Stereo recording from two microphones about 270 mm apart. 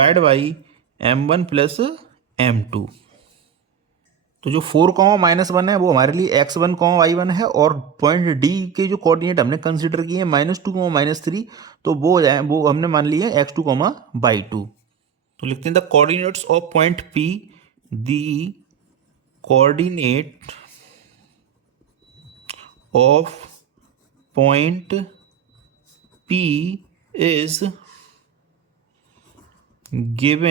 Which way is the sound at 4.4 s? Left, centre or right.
Centre.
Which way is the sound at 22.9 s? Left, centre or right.
Right.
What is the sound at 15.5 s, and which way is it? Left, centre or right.
Speech, right.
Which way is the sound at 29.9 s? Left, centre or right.
Right.